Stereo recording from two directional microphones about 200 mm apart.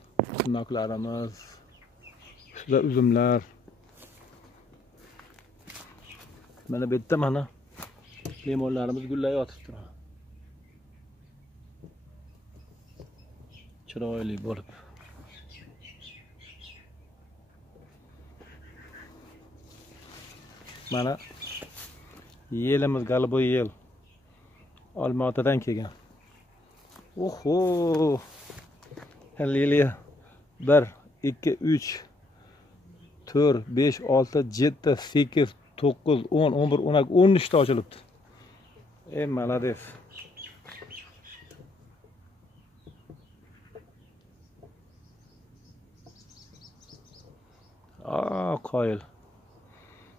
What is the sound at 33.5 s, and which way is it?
Speech, 20° left (ahead or behind).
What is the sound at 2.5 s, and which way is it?
Speech, 40° left (ahead or behind).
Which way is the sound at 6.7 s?
15° left (ahead or behind).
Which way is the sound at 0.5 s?
20° left (ahead or behind).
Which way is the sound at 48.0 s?
5° left (ahead or behind).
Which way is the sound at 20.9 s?
20° left (ahead or behind).